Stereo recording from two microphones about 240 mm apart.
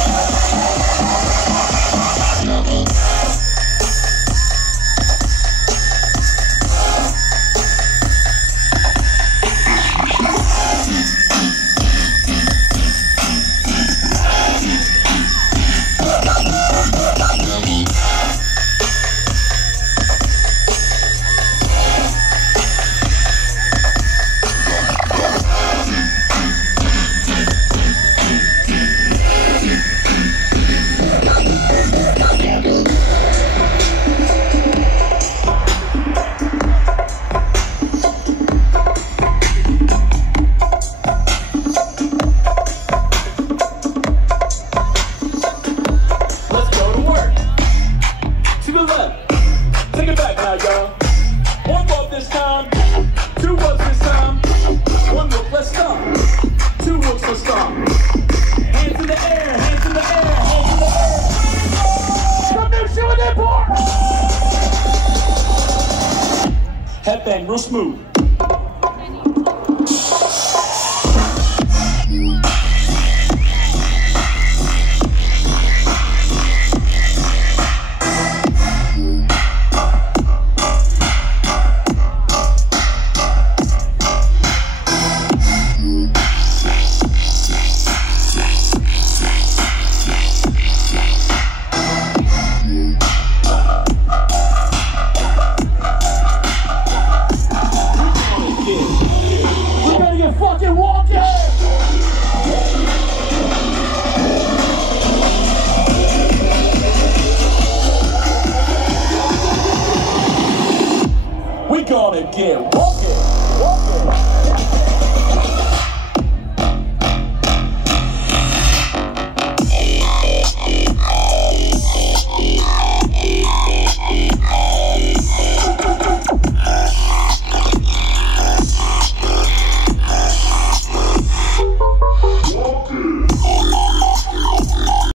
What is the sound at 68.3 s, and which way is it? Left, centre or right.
Music, right.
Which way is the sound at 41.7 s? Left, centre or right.
Centre.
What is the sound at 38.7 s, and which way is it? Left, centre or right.
Music, right.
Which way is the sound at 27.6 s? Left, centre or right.
Centre.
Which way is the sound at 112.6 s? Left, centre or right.
Right.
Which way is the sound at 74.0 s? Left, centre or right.
Centre.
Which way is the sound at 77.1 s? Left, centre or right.
Centre.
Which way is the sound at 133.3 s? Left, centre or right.
Centre.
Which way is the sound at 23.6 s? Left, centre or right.
Centre.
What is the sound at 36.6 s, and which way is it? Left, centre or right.
Music, centre.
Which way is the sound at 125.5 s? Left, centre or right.
Right.